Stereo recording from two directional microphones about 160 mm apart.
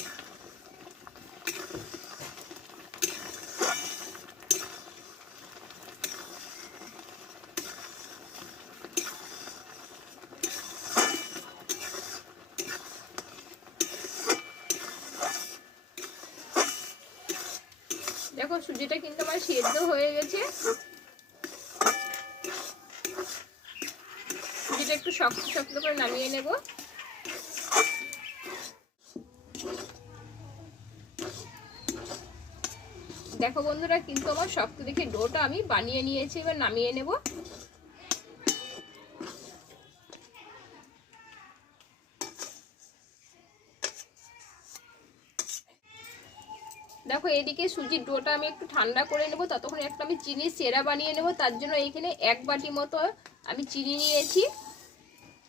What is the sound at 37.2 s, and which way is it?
Dishes, centre (ahead or behind).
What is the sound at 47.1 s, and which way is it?
A woman's voice, 30° left (ahead or behind).